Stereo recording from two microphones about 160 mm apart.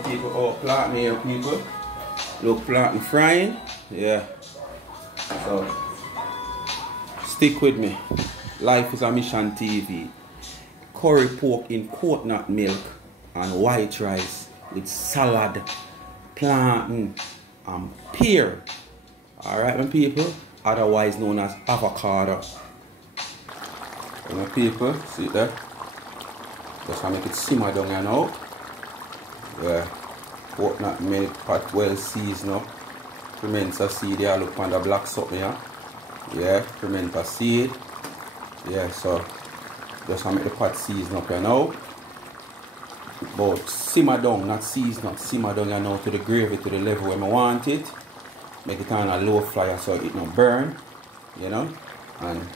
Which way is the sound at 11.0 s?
60° right (ahead or behind).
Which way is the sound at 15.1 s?
55° right (ahead or behind).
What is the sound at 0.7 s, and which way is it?
Speech, 40° left (ahead or behind).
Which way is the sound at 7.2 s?
45° right (ahead or behind).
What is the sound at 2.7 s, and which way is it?
Speech, 55° right (ahead or behind).